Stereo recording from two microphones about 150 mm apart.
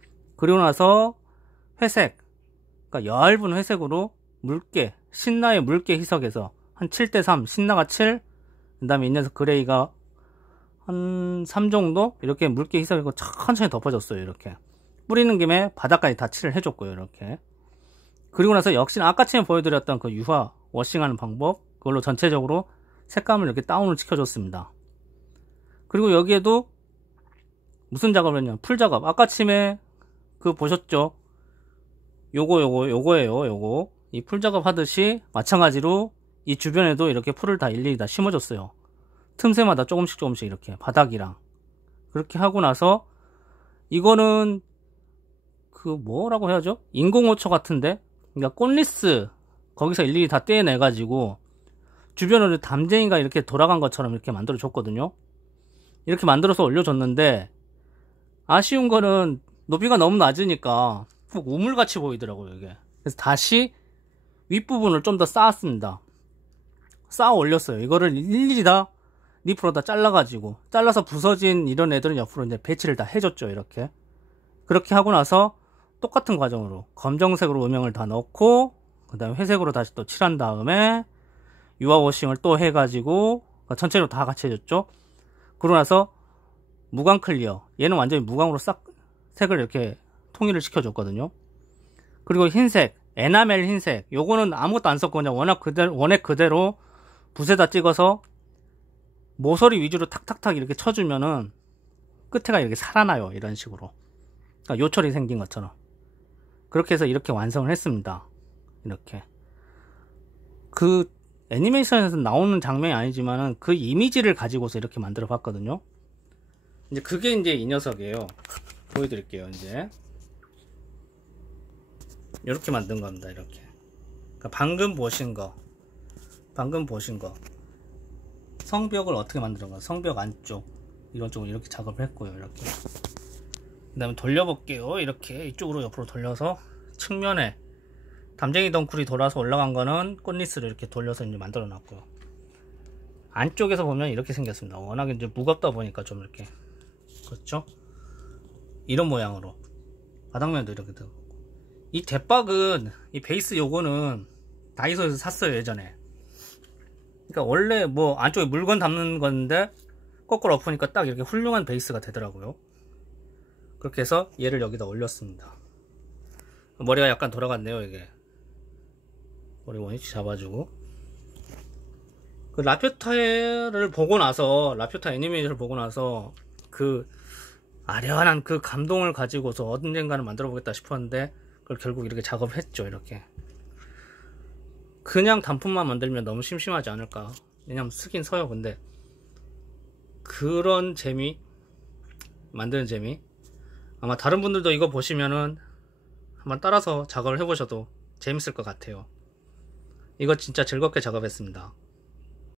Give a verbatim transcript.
그리고 나서 회색, 그러니까 얇은 회색으로 묽게, 신라의 묽게 희석해서 한 칠 대 삼, 신라가 칠, 그 다음에 이 녀석 그레이가 한 삼 정도 이렇게 묽게 희석하고 천천히 덮어줬어요. 이렇게 뿌리는 김에 바닥까지 다 칠을 해줬고요. 이렇게. 그리고 나서 역시나 아까 전에 보여드렸던 그 유화 워싱하는 방법, 그걸로 전체적으로 색감을 이렇게 다운을 시켜줬습니다. 그리고 여기에도 무슨 작업을 했냐, 풀 작업. 아까 침에 그 보셨죠? 요거 요거 요거예요. 요거 이 풀 작업 하듯이 마찬가지로 이 주변에도 이렇게 풀을 다 일일이 다 심어줬어요. 틈새마다 조금씩 조금씩 이렇게 바닥이랑 그렇게 하고 나서 이거는 그 뭐라고 해야죠? 인공호초 같은데, 그러니까 꽃리스 거기서 일일이 다 떼내 가지고 주변으로 담쟁이가 이렇게 돌아간 것처럼 이렇게 만들어 줬거든요. 이렇게 만들어서 올려줬는데 아쉬운 거는 높이가 너무 낮으니까 꼭 우물같이 보이더라고요. 이게. 그래서 다시 윗부분을 좀 더 쌓았습니다. 쌓아 올렸어요. 이거를 일일이 다 리프로 다 잘라가지고, 잘라서 부서진 이런 애들은 옆으로 이제 배치를 다 해줬죠. 이렇게. 그렇게 하고 나서 똑같은 과정으로 검정색으로 음영을 다 넣고, 그 다음에 회색으로 다시 또 칠한 다음에 유화 워싱을 또 해가지고 전체로 다 같이 해줬죠. 그러고 나서 무광 클리어, 얘는 완전히 무광으로 싹 색을 이렇게 통일을 시켜줬거든요. 그리고 흰색, 에나멜 흰색, 요거는 아무것도 안 썼고 그냥 워낙 그대로, 원액 그대로 붓에다 찍어서 모서리 위주로 탁탁탁 이렇게 쳐주면은 끝에가 이렇게 살아나요. 이런 식으로. 그러니까 요철이 생긴 것처럼. 그렇게 해서 이렇게 완성을 했습니다. 이렇게. 그 애니메이션에서 나오는 장면이 아니지만은 그 이미지를 가지고서 이렇게 만들어 봤거든요. 이제 그게 이제 이 녀석이에요. 보여드릴게요. 이제 이렇게 만든 겁니다. 이렇게. 그러니까 방금 보신 거, 방금 보신 거 성벽을 어떻게 만드는가, 성벽 안쪽 이런 쪽으로 이렇게 작업을 했고요. 이렇게. 그 다음에 돌려볼게요. 이렇게 이쪽으로 옆으로 돌려서 측면에 담쟁이 덩쿨이 돌아서 올라간 거는 꽃리스를 이렇게 돌려서 이제 만들어 놨고요. 안쪽에서 보면 이렇게 생겼습니다. 워낙 이제 무겁다 보니까 좀 이렇게, 그렇죠? 이런 모양으로 바닥면도 이렇게 되고, 이 대박은 이 베이스 요거는 다이소에서 샀어요. 예전에. 그러니까 원래 뭐 안쪽에 물건 담는 건데 거꾸로 엎으니까 딱 이렇게 훌륭한 베이스가 되더라고요. 그렇게 해서 얘를 여기다 올렸습니다. 머리가 약간 돌아갔네요. 이게 머리 원위치 잡아주고, 그 라퓨타를 보고 나서, 라퓨타 애니메이션을 보고 나서 그 아련한 그 감동을 가지고서 언젠가는 만들어 보겠다 싶었는데 그걸 결국 이렇게 작업을 했죠. 이렇게. 그냥 단품만 만들면 너무 심심하지 않을까. 왜냐면 쓰긴 서요. 근데 그런 재미, 만드는 재미, 아마 다른 분들도 이거 보시면은 한번 따라서 작업을 해보셔도 재밌을 것 같아요. 이거 진짜 즐겁게 작업했습니다.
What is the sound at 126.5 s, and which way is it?
Speech, 10° left (ahead or behind).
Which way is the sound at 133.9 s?
5° right (ahead or behind).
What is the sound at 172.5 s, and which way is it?
Speech, 10° left (ahead or behind).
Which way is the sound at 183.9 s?
15° left (ahead or behind).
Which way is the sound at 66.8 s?
20° right (ahead or behind).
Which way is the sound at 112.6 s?
5° right (ahead or behind).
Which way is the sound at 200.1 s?
Centre (ahead or behind).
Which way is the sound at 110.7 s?
20° right (ahead or behind).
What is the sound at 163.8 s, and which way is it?
Speech, 10° left (ahead or behind).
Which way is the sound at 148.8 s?
Centre (ahead or behind).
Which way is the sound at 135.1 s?
5° right (ahead or behind).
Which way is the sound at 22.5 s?
10° right (ahead or behind).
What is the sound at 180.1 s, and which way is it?
Speech, 5° left (ahead or behind).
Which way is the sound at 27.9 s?
15° right (ahead or behind).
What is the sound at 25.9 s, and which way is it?
Speech, 10° right (ahead or behind).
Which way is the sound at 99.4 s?
10° right (ahead or behind).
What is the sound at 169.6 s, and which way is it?
Speech, 5° left (ahead or behind).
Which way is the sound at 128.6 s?
25° left (ahead or behind).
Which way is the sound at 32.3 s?
10° right (ahead or behind).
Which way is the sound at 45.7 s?
15° right (ahead or behind).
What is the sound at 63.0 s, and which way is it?
Speech, 25° right (ahead or behind).